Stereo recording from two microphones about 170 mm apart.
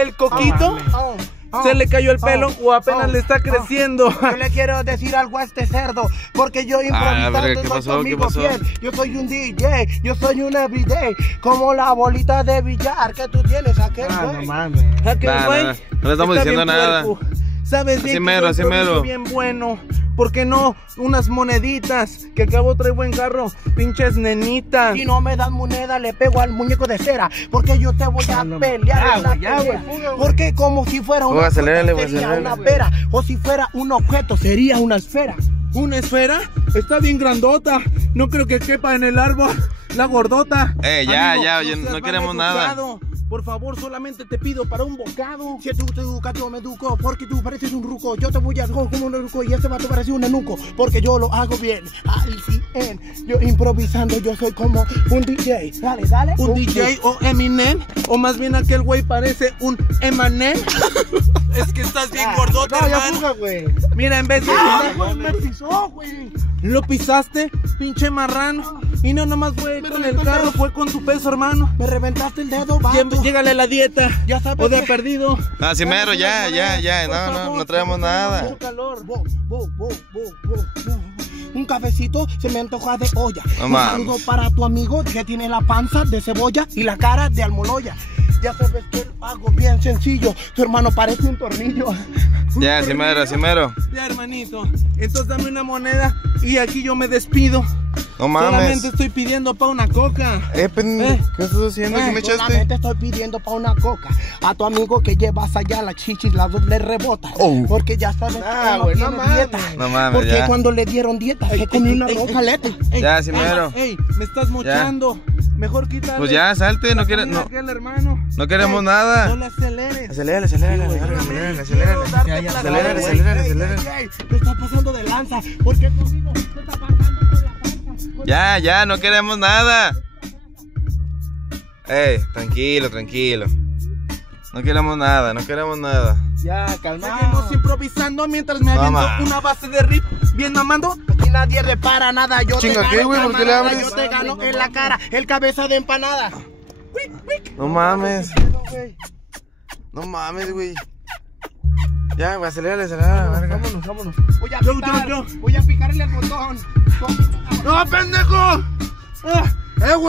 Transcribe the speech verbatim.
El coquito oh, oh, se le cayó el pelo oh, o apenas oh, le está creciendo. Oh. Yo le quiero decir algo a este cerdo, porque yo improvisando ah, ¿qué pasó? Soy ¿Qué pasó? Bien. Yo soy un D J, yo soy un everyday, como la bolita de billar que tú tienes, aquel güey. Ah, no mames. Aquel güey. No, no, no le estamos diciendo nada. Puerco. Sabes bien así mero, que así mero. Bien bueno. ¿Por qué no? Unas moneditas, que acabo trae buen carro, pinches nenitas. Si no me das moneda, le pego al muñeco de cera, porque yo te voy a pelear en la pelea. Porque como si fuera una, acelerale, sería una pera, o si fuera un objeto, sería una esfera. ¿Una esfera? Está bien grandota, no creo que quepa en el árbol la gordota. Eh, ya, amigo, ya, ya no, no queremos nada. Por favor, solamente te pido para un bocado. Si tú te educas, yo me educo, porque tú pareces un ruco. Yo te voy a hacer como un ruco y este vato parece un enuco, porque yo lo hago bien, al cien. Yo improvisando, yo soy como un D J. Dale, dale. Un okay. D J o Eminem, o más bien aquel güey parece un Emanem. Es que estás bien ah, gordota, no, hermano. Fuga, güey. Mira, en vez de... Ah, güey, me pisó, güey. Lo pisaste, pinche marrano. Y no nomás fue con el carro, el fue con tu peso, hermano. Me reventaste el dedo, vato. Llégale a la dieta, ya sabes, o de perdido. Ah, sí, mero, ya, ya, ya, no, no, no traemos nada. Mucho calor. Bo, bo, bo, bo, bo, bo. Un cafecito se me antoja de olla. No, un saludo para tu amigo que tiene la panza de cebolla y la cara de almoloya. Ya sabes que lo hago bien sencillo. Tu hermano parece un tornillo. Un ya, sí mero, sí mero. Ya, hermanito. Entonces dame una moneda y aquí yo me despido. No mames. Solamente estoy pidiendo pa' una coca. Eh, ¿Eh? ¿Qué estás haciendo? Eh, ¿Qué me echaste? Solamente estoy pidiendo pa' una coca. A tu amigo que llevas allá las chichis, las dos le rebotan. Oh. Porque ya sabes ah, que no, wey, tiene no dieta. No mames, porque ya. Cuando le dieron dieta, se comió una rocaleta. Ya, sí mero. Ey, me estás mochando. Ya. Mejor quítale. Pues ya, salte, no quieres, no, no queremos ey, nada. No le aceleres. Acelérale, acelérale, acelérale, acelérale, acelérale, acelérale, acelérale. Te está pasando de lanza, porque conmigo te está pasando por la panza. Ya, ya, no queremos nada. Ey, tranquilo, tranquilo. No queremos nada, no queremos nada. Ya, calmado. Seguimos improvisando mientras me aviento no, una base de rip bien mamando. Aquí nadie repara nada, yo Chinga, te gano, güey, ¿por qué le abres? Yo te gano en la cara, el cabeza de empanada. No mames. No mames, güey. Ya, güey, acelérale, acelérale. Vámonos, vámonos. Voy a yo, picar, yo, yo. voy a picarle el botón. ¡No, pendejo! ¡Eh, güey!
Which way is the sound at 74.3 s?
75° left (ahead or behind).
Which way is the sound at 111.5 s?
45° left (ahead or behind).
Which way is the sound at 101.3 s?
30° left (ahead or behind).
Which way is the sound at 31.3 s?
Centre (ahead or behind).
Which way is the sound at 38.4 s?
30° left (ahead or behind).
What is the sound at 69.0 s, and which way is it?
Music, 20° left (ahead or behind).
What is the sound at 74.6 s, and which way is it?
Speech, 50° left (ahead or behind).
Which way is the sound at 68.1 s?
5° left (ahead or behind).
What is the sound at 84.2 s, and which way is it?
Music, 30° left (ahead or behind).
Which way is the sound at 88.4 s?
10° right (ahead or behind).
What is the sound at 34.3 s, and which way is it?
Speech, 60° left (ahead or behind).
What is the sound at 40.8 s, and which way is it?
Speech, centre (ahead or behind).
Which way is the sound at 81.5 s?
35° left (ahead or behind).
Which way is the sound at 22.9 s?
15° left (ahead or behind).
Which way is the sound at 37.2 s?
60° left (ahead or behind).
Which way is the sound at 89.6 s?
30° left (ahead or behind).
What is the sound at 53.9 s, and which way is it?
Speech, 30° left (ahead or behind).